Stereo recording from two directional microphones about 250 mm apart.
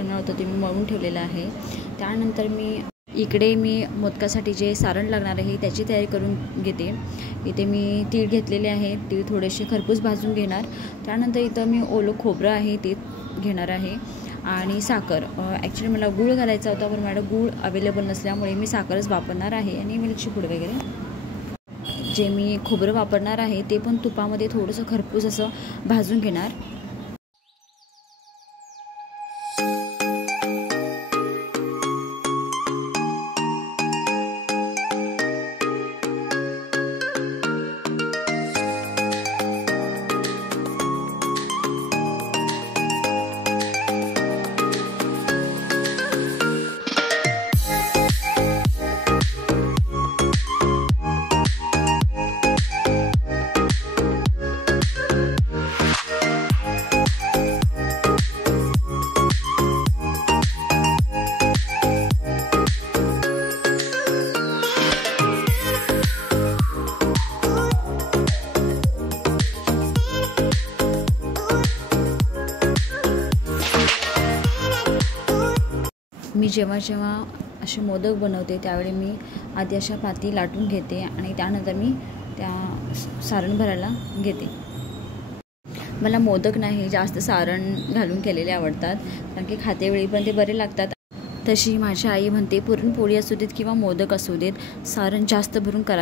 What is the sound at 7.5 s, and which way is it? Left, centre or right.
A woman's voice, left.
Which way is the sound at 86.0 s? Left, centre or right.
Left.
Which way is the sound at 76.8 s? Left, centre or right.
Left.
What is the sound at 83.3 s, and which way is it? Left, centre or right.
A woman's voice, left.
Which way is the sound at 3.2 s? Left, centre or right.
Left.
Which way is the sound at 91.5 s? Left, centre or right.
Left.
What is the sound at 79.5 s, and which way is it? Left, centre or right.
A woman's voice, left.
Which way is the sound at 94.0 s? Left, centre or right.
Left.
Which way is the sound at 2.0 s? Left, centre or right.
Left.